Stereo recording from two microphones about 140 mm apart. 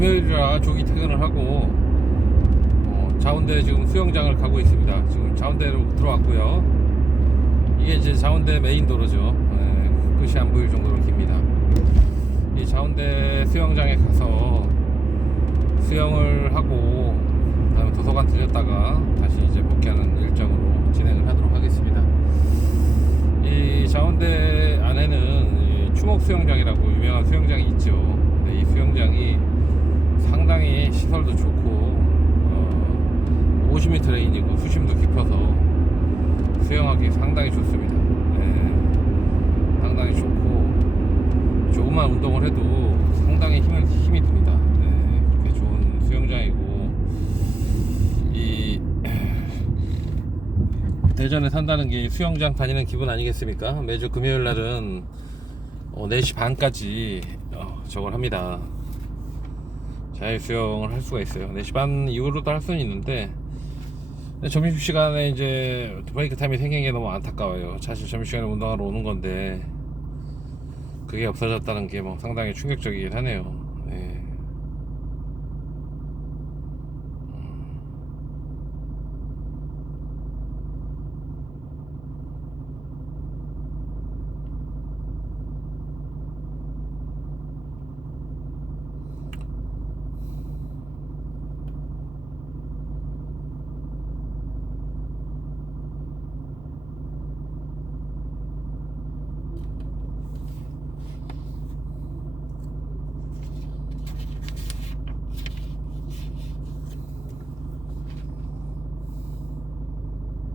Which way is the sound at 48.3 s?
50° right (ahead or behind).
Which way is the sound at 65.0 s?
55° right (ahead or behind).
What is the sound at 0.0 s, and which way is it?
Vehicle, 20° left (ahead or behind).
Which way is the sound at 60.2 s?
60° right (ahead or behind).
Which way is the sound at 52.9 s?
30° left (ahead or behind).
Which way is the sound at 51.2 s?
40° right (ahead or behind).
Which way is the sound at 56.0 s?
30° left (ahead or behind).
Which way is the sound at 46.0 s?
45° right (ahead or behind).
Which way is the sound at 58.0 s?
60° right (ahead or behind).